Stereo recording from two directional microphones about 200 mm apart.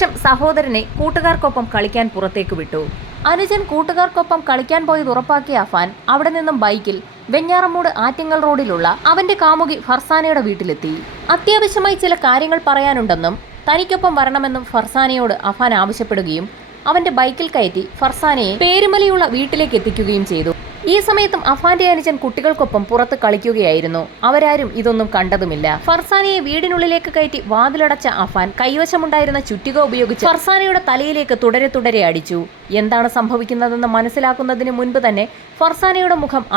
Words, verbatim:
സഹോദരനെ കൂട്ടുകാർക്കൊപ്പം കളിക്കാൻ പുറത്തേക്ക് വിട്ടു. അനുജൻ കൂട്ടുകാർക്കൊപ്പം കളിക്കാൻ പോയത് ഉറപ്പാക്കിയ അഫാൻ അവിടെ നിന്നും ബൈക്കിൽ വെഞ്ഞാറമൂട് ആറ്റിങ്ങൽ റോഡിലുള്ള അവന്റെ കാമുകി ഫർസാനയുടെ വീട്ടിലെത്തി. അത്യാവശ്യമായി ചില കാര്യങ്ങൾ പറയാനുണ്ടെന്നും തനിക്കൊപ്പം വരണമെന്നും ഫർസാനയോട് അഫാൻ ആവശ്യപ്പെടുകയും അവന്റെ ബൈക്കിൽ കയറ്റി ഫർസാനയെ പേരുമലയുള്ള വീട്ടിലേക്ക് എത്തിക്കുകയും ചെയ്തു. ഈ സമയത്തും അഫാന്റെ അനുജൻ കുട്ടികൾക്കൊപ്പം പുറത്ത് കളിക്കുകയായിരുന്നു. അവരാരും ഇതൊന്നും കണ്ടതുമില്ല. ഫർസാനയെ വീടിനുള്ളിലേക്ക് കയറ്റി വാതിലടച്ച അഫാൻ കൈവശമുണ്ടായിരുന്ന ചുറ്റിക ഉപയോഗിച്ച് ഫർസാനയുടെ തലയിലേക്ക് തുടരെ തുടരെ അടിച്ചു. എന്താണ് സംഭവിക്കുന്നതെന്ന് മനസ്സിലാക്കുന്നതിന് മുൻപ് തന്നെ ഫർസാനയുടെ മുഖം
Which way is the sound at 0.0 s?
15° right (ahead or behind).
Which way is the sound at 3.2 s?
25° right (ahead or behind).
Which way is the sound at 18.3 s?
20° right (ahead or behind).